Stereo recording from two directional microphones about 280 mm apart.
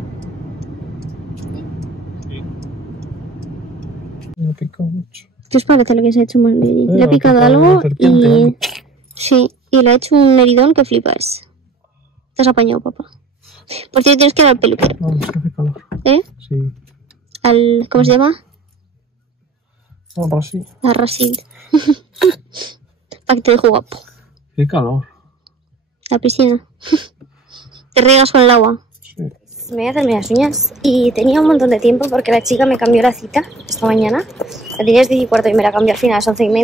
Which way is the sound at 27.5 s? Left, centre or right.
Centre.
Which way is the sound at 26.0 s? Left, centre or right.
Right.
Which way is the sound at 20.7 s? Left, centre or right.
Right.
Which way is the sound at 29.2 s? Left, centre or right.
Centre.